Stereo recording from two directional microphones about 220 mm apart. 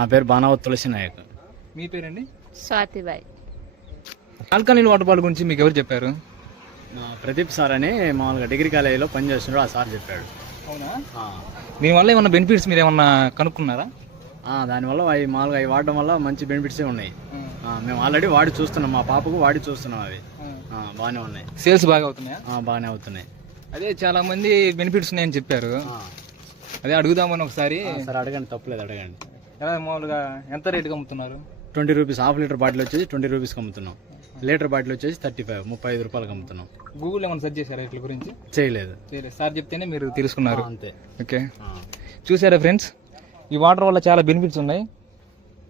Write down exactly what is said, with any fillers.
నా పేరు బాణావ తులసి నాయక్. మీ పేరండి? స్వాతిబాయ్. నాలుక నీళ్ళ వాటర్ బాల్ గురించి మీకు ఎవరు చెప్పారు? ప్రదీప్ సార్ అని మామూలుగా డిగ్రీ కాలేజీలో పనిచేస్తున్నాడు, ఆ సార్ చెప్పాడు. అవునా? దీనివల్ల ఏమన్నా బెనిఫిట్స్ మీరు ఏమన్నా కనుక్కున్నారా? దానివల్ల అవి మామూలుగా అవి వాడడం వల్ల మంచి బెనిఫిట్సే ఉన్నాయి. మేము ఆల్రెడీ వాడి చూస్తున్నాం, మా పాపకు వాడి చూస్తున్నాం. అవి బాగానే ఉన్నాయి. సేల్స్ బాగా అవుతున్నాయా? బాగానే అవుతున్నాయి. అదే చాలా మంది బెనిఫిట్స్ ఉన్నాయని చెప్పారు, అదే అడుగుదామని ఒకసారి. సార్ అడగండి, తప్పలేదు, అడగండి. మామూలుగా ఎంత రేటుకి అమ్ముతున్నారు? Twenty rupees. Half litre bottle వచ్చేసి ట్వంటీ రూపీస్కి అమ్ముతున్నాం. లీటర్ బాటిల్ వచ్చేసి థర్టీ ఫైవ్ ముప్పై ఐదు రూపాయలకి అమ్ముతున్నాం. గూగుల్ ఏమైనా సెర్చ్ చేశారా రేట్ల గురించి? చేయలేదు. చేయలేదు, సార్ చెప్తేనే మీరు తెలుసుకున్నారు. అంతే. ఓకే, చూసారా ఫ్రెండ్స్, ఈ వాటర్ వల్ల చాలా బెనిఫిట్స్ ఉన్నాయి.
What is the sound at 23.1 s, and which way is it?
Speech, 45° right (ahead or behind).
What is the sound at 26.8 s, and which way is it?
Speech, 45° right (ahead or behind).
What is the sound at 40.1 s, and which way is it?
Speech, 45° right (ahead or behind).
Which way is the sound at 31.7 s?
45° right (ahead or behind).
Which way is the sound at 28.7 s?
35° right (ahead or behind).